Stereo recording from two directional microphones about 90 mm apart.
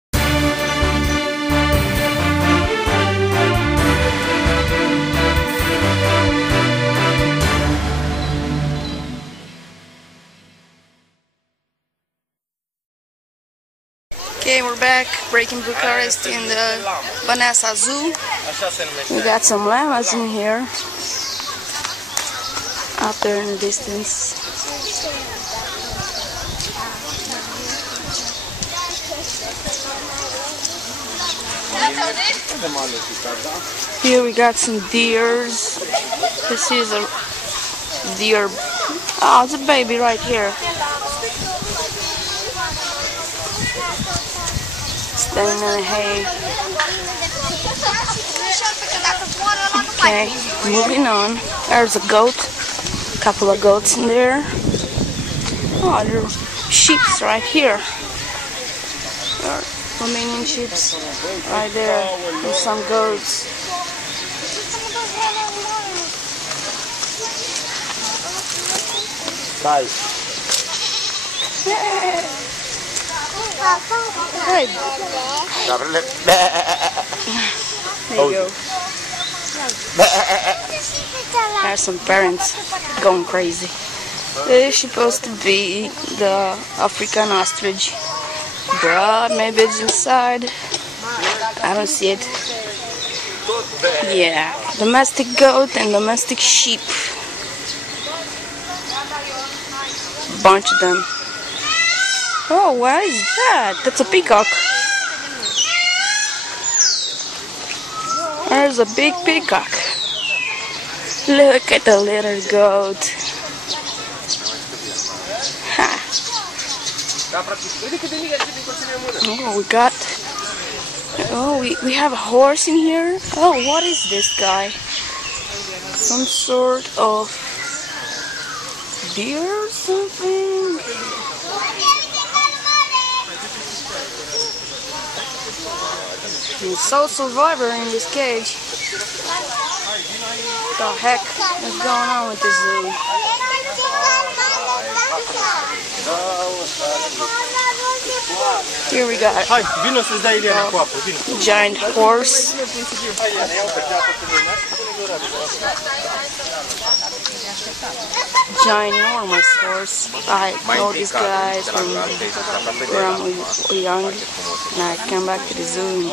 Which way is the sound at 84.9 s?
Centre (ahead or behind).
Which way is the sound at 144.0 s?
35° left (ahead or behind).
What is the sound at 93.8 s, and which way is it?
Speech, 30° right (ahead or behind).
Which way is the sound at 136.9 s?
Centre (ahead or behind).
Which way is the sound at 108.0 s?
Centre (ahead or behind).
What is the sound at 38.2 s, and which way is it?
Speech, 5° left (ahead or behind).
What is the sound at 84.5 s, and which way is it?
Speech, 10° left (ahead or behind).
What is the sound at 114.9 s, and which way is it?
Dog, centre (ahead or behind).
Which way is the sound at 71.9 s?
20° left (ahead or behind).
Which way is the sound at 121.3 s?
Centre (ahead or behind).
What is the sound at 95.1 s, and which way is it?
Speech, centre (ahead or behind).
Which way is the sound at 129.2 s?
Centre (ahead or behind).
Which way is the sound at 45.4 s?
10° right (ahead or behind).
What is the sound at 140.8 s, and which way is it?
Speech, centre (ahead or behind).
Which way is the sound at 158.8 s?
25° left (ahead or behind).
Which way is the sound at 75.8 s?
35° right (ahead or behind).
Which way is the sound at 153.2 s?
40° left (ahead or behind).